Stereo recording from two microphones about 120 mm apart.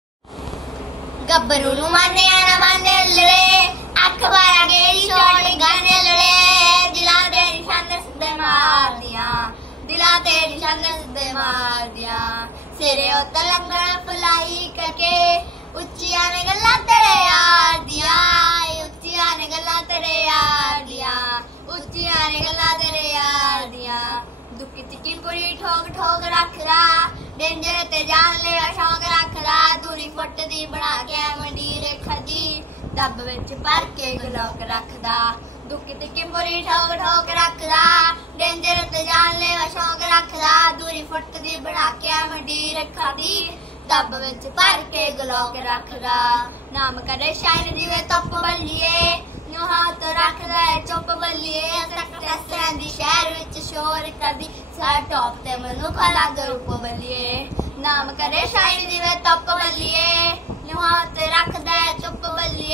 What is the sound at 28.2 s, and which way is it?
Speech, 20° right (ahead or behind).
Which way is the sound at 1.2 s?
Centre (ahead or behind).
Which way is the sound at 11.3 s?
15° right (ahead or behind).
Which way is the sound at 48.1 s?
10° left (ahead or behind).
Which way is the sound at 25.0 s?
20° right (ahead or behind).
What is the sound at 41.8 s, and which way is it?
Child singing, 20° right (ahead or behind).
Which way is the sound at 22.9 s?
10° right (ahead or behind).